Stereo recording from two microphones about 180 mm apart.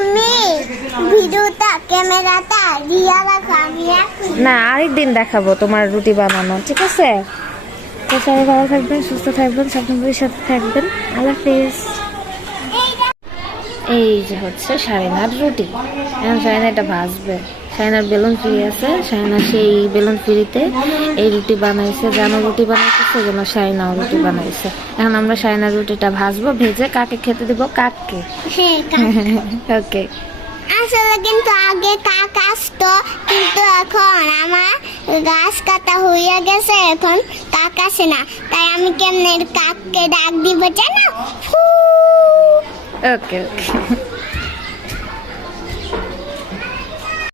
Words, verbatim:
না আরেকদিন দেখাবো তোমার রুটি বানানো, ঠিক আছে? তো সবাই ভালো থাকবেন, সুস্থ থাকবেন, স্বপ্নপুরীর সাথে থাকবেন। আল্লাহ হাফেজ। এই যে হচ্ছে শাহিনার রুটি, এখন শাহিনা এটা ভাজবে। শাহিনার বেলুন ফ্রি আছে, শাহিনা সেই বেলুন ফ্রিতে এই রুটি বানাইছে, জানো রুটি বানাইছে, সেজন্য শাহিনাও রুটি বানাইছে। এখন আমরা শাহিনার রুটিটা ভাজবো, ভেজে কাকে খেতে দিব? কাককে। ওকে। আসলে কিন্তু আগে কাক আসতো, কিন্তু এখন আমার গাছ কাটা হয়ে গেছে, এখন কাক আসে না, তাই আমি কেমনে কাককে ডাক দিব জানো? ওকে ওকে।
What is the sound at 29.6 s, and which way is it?
Speech, 5° right (ahead or behind).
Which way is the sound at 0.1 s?
5° left (ahead or behind).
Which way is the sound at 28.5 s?
90° left.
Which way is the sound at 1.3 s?
10° left (ahead or behind).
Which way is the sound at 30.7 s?
35° left (ahead or behind).